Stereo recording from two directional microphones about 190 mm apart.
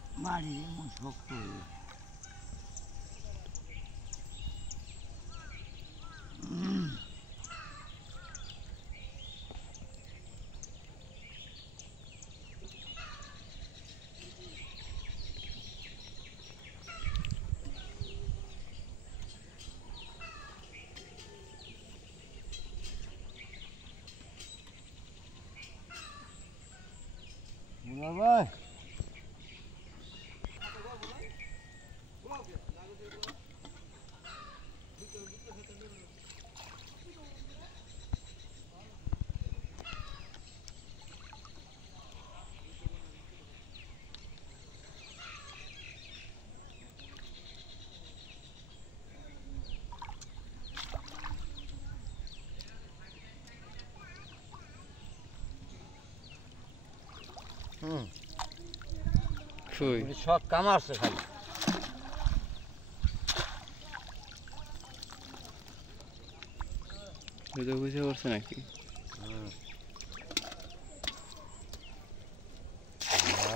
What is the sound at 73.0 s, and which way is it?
Boat, 45° right (ahead or behind).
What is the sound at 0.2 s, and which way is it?
Speech, 15° right (ahead or behind).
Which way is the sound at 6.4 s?
15° right (ahead or behind).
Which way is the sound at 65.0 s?
10° right (ahead or behind).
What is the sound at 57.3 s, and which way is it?
Pour, 15° right (ahead or behind).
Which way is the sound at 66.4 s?
10° right (ahead or behind).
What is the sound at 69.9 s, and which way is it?
Bird, 15° right (ahead or behind).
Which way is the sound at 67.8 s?
Centre (ahead or behind).